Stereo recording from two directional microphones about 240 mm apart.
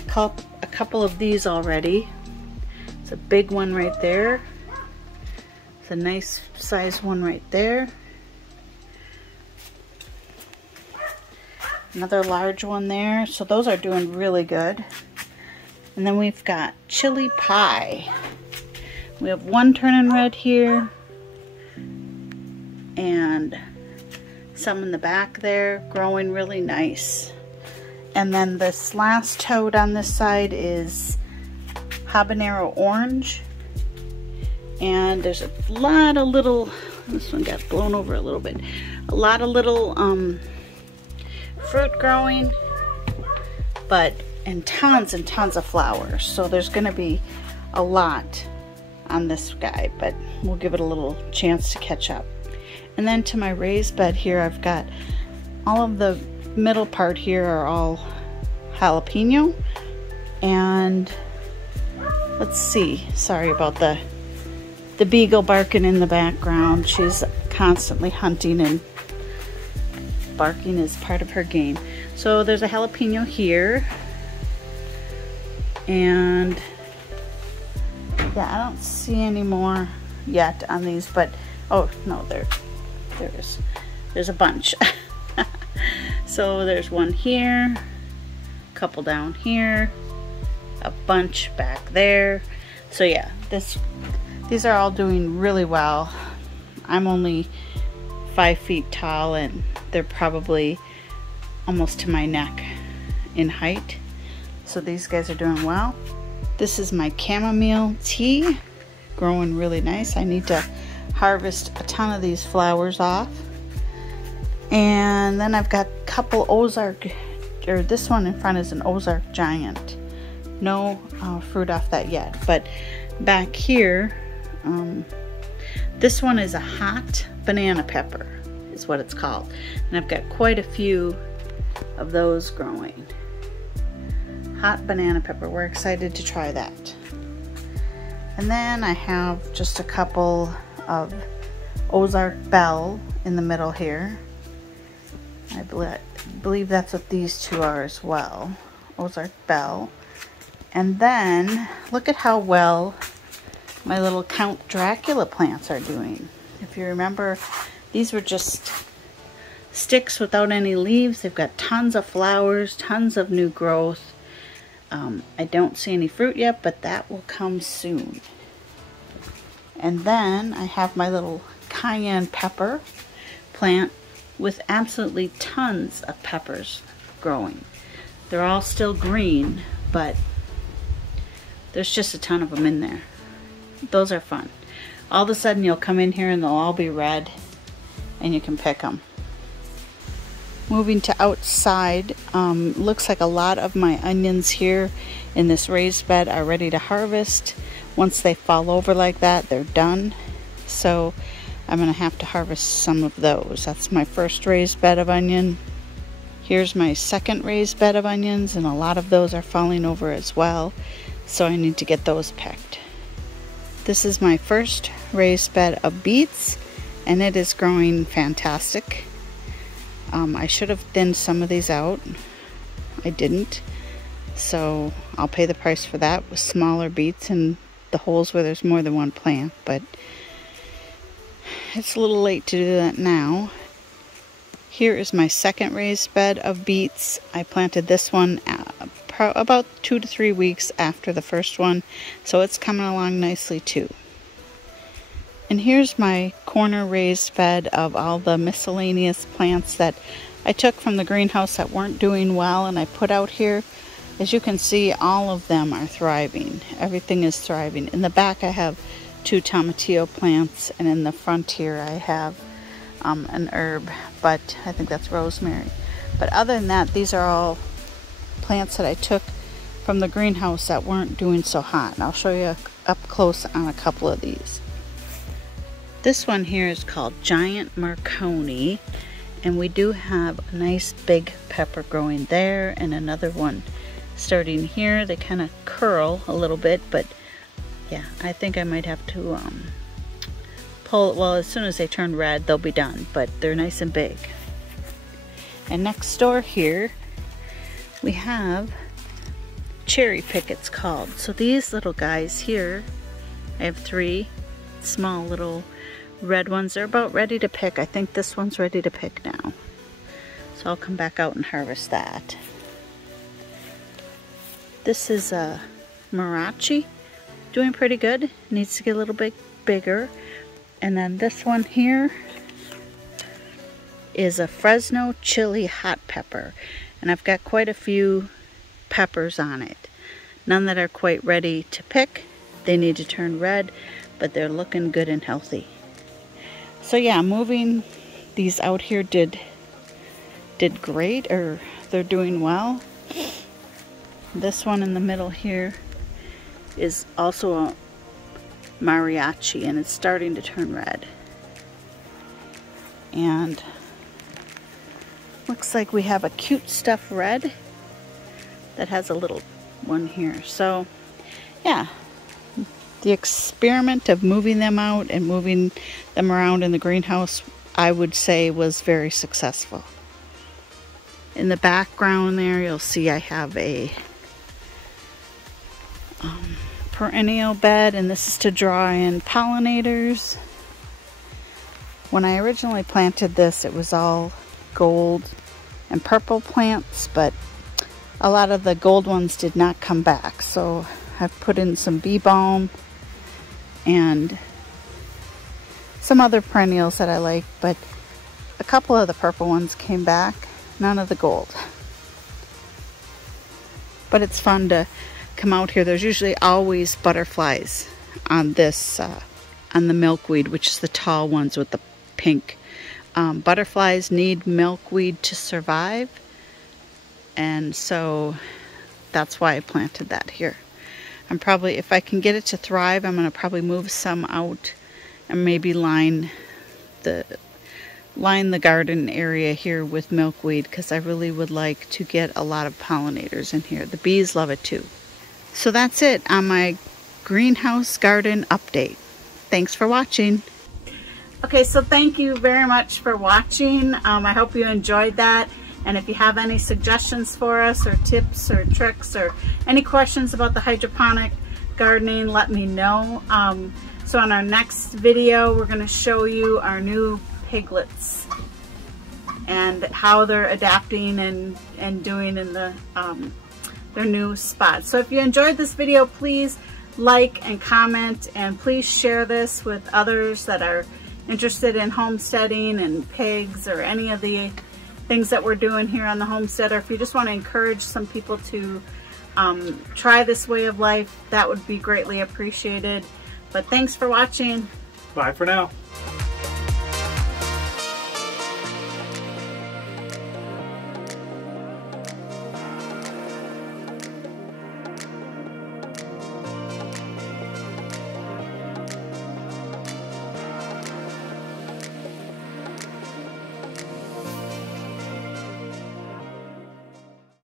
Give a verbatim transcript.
a couple of these already. It's a big one right there. It's a nice size one right there. Another large one there. So those are doing really good. And then we've got chili pie. We have one turning red here and some in the back there, growing really nice. And then this last toad on this side is habanero orange. And there's a lot of little, this one got blown over a little bit, a lot of little um, fruit growing, but and tons and tons of flowers. So there's gonna be a lot on this guy, but we'll give it a little chance to catch up. And then to my raised bed here, I've got all of the middle part here are all jalapeno. And let's see, sorry about the the beagle barking in the background. She's constantly hunting, and barking is part of her game. So there's a jalapeno here, and yeah, I don't see any more yet on these, but oh no, there there is there's a bunch. So there's one here, a couple down here, a bunch back there. So yeah, this these are all doing really well. I'm only five feet tall, and they're probably almost to my neck in height. So these guys are doing well. This is my chamomile tea, growing really nice. I need to harvest a ton of these flowers off. And then I've got a couple Ozark, or this one in front is an Ozark Giant. No uh, fruit off that yet. But back here, um, this one is a hot banana pepper, is what it's called. And I've got quite a few of those growing. Hot banana pepper, we're excited to try that. And then I have just a couple of Ozark Bell in the middle here. I believe, believe that's what these two are as well. Ozark Bell. And then look at how well my little Count Dracula plants are doing. If you remember, these were just sticks without any leaves. They've got tons of flowers, tons of new growth. Um, I don't see any fruit yet, but that will come soon. And then I have my little cayenne pepper plant with absolutely tons of peppers growing. They're all still green, but there's just a ton of them in there. Those are fun. All of a sudden you'll come in here and they'll all be red and you can pick them. Moving to outside, um, looks like a lot of my onions here in this raised bed are ready to harvest. Once they fall over like that, they're done. So I'm gonna have to harvest some of those. That's my first raised bed of onion. Here's my second raised bed of onions, and a lot of those are falling over as well. So I need to get those picked. This is my first raised bed of beets, and it is growing fantastic. Um, I should have thinned some of these out. I didn't. So I'll pay the price for that with smaller beets and the holes where there's more than one plant. But it's a little late to do that now. Here is my second raised bed of beets. I planted this one about two to three weeks after the first one. So it's coming along nicely too. And here's my corner raised bed of all the miscellaneous plants that I took from the greenhouse that weren't doing well and I put out here. As you can see, all of them are thriving. Everything is thriving. In the back I have two tomatillo plants, and in the front here I have um, an herb, but I think that's rosemary. But other than that, these are all plants that I took from the greenhouse that weren't doing so hot. And I'll show you up close on a couple of these. This one here is called Giant Marconi, and we do have a nice big pepper growing there and another one starting here. They kind of curl a little bit, but yeah, I think I might have to um, pull, well, as soon as they turn red, they'll be done, but they're nice and big. And next door here, we have cherry pick, it's called. So these little guys here, I have three small little red ones. They're about ready to pick. I think this one's ready to pick now. So I'll come back out and harvest that. This is a Marachi, doing pretty good. Needs to get a little bit bigger. And then this one here is a Fresno chili hot pepper. And I've got quite a few peppers on it. None that are quite ready to pick. They need to turn red, but they're looking good and healthy. So yeah, moving these out here did did great, or they're doing well. This one in the middle here is also a mariachi, and it's starting to turn red. And looks like we have a Cute Stuff red that has a little one here. So yeah, the experiment of moving them out and moving them around in the greenhouse, I would say, was very successful. In the background there, you'll see I have a um, perennial bed, and this is to draw in pollinators. When I originally planted this, it was all gold and purple plants, but a lot of the gold ones did not come back. So I've put in some bee balm and some other perennials that I like, but a couple of the purple ones came back, none of the gold. But it's fun to come out here. There's usually always butterflies on this, uh, on the milkweed, which is the tall ones with the pink. Um, butterflies need milkweed to survive, and so that's why I planted that here. I'm probably, if I can get it to thrive, I'm going to probably move some out and maybe line the line the garden area here with milkweed, because I really would like to get a lot of pollinators in here. The bees love it too. So that's it on my greenhouse garden update. Thanks for watching. Okay, so thank you very much for watching. Um, I hope you enjoyed that. And if you have any suggestions for us, or tips or tricks, or any questions about the hydroponic gardening, let me know. Um, so on our next video, we're going to show you our new piglets and how they're adapting and, and doing in the um, their new spot. So if you enjoyed this video, please like and comment, and please share this with others that are interested in homesteading and pigs, or any of the things that we're doing here on the homestead. Or if you just want to encourage some people to um, try this way of life, that would be greatly appreciated. But thanks for watching. Bye for now.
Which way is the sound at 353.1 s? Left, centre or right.
Centre.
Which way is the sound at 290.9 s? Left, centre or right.
Centre.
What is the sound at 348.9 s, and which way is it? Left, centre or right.
Speech, centre.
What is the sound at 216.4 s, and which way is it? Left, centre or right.
Speech, centre.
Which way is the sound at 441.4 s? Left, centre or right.
Centre.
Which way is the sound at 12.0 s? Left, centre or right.
Centre.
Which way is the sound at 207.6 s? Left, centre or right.
Centre.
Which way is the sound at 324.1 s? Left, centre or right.
Centre.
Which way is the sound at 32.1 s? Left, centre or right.
Centre.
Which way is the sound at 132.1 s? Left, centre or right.
Centre.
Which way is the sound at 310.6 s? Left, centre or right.
Centre.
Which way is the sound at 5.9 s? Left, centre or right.
Centre.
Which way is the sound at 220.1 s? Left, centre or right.
Centre.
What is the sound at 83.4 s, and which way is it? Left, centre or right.
Music, centre.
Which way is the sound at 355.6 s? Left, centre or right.
Centre.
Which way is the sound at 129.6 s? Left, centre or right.
Centre.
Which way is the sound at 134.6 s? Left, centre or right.
Centre.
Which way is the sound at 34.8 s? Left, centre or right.
Centre.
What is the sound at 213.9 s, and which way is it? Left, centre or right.
Speech, centre.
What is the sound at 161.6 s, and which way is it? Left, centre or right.
Speech, centre.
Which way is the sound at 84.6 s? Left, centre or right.
Centre.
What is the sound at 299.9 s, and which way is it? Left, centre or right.
Speech, centre.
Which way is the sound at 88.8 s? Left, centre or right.
Centre.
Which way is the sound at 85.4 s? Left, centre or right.
Centre.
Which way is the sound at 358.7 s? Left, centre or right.
Centre.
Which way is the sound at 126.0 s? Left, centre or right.
Centre.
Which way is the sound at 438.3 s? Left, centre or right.
Centre.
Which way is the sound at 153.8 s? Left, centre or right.
Centre.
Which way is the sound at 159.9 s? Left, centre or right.
Centre.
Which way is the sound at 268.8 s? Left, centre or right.
Centre.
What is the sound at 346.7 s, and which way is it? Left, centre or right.
Speech, centre.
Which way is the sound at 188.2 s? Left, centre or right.
Centre.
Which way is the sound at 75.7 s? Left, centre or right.
Centre.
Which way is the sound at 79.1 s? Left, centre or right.
Centre.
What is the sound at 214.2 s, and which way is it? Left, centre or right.
Speech, centre.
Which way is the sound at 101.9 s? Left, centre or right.
Centre.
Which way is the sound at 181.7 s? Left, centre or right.
Centre.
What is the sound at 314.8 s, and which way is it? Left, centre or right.
Speech, centre.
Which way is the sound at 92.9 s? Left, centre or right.
Centre.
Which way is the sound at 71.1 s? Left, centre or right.
Centre.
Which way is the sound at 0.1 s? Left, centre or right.
Centre.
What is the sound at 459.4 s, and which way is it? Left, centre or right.
A woman's voice, centre.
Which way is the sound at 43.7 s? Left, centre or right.
Centre.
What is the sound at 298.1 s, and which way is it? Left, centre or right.
Speech, centre.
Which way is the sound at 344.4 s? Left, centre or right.
Centre.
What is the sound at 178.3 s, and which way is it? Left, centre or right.
Speech, centre.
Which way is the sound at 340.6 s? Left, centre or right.
Centre.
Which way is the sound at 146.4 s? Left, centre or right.
Centre.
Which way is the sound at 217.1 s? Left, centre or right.
Centre.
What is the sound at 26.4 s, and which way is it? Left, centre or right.
Speech, centre.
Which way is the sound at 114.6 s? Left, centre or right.
Centre.